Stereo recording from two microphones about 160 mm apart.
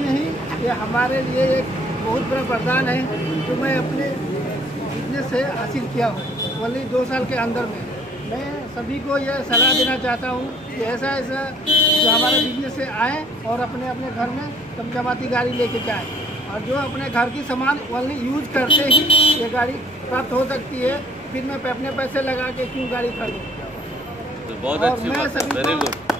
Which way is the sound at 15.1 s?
5° left (ahead or behind).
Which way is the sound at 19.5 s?
10° left (ahead or behind).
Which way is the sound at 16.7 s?
5° left (ahead or behind).